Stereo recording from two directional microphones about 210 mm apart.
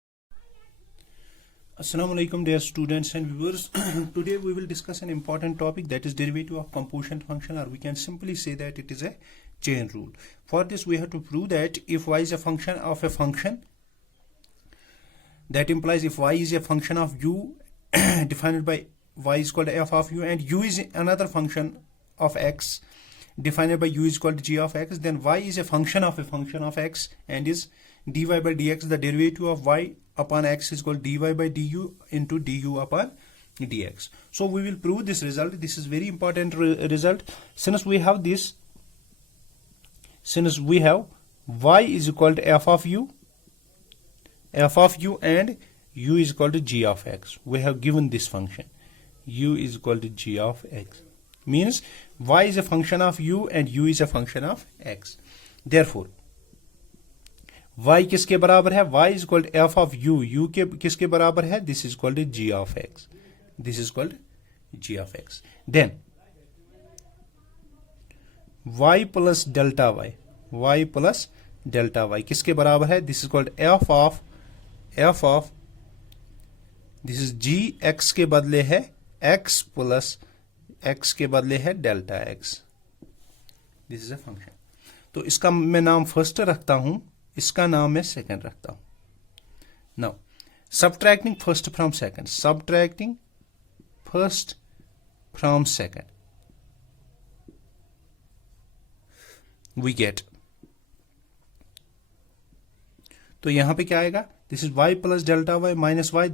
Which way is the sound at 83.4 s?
45° left (ahead or behind).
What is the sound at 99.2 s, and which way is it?
Gasp, 50° left (ahead or behind).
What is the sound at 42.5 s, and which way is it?
Speech, 35° left (ahead or behind).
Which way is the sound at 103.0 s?
50° left (ahead or behind).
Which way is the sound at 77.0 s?
45° left (ahead or behind).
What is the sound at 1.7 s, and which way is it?
Speech, 45° left (ahead or behind).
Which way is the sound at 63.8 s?
45° left (ahead or behind).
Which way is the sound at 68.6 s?
40° left (ahead or behind).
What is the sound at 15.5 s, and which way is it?
Speech, 45° left (ahead or behind).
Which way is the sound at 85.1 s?
45° left (ahead or behind).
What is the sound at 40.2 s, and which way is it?
Speech, 30° left (ahead or behind).